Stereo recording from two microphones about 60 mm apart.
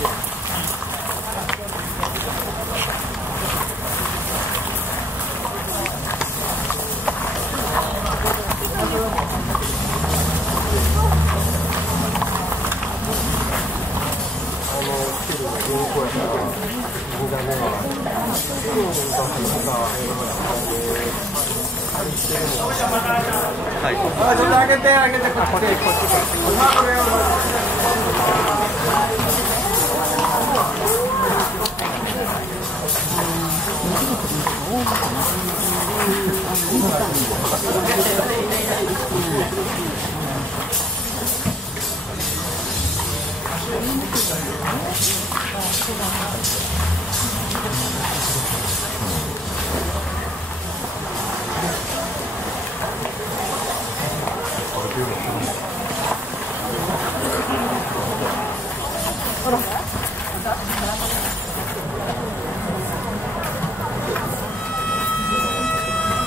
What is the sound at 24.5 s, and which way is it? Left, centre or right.
Speech, right.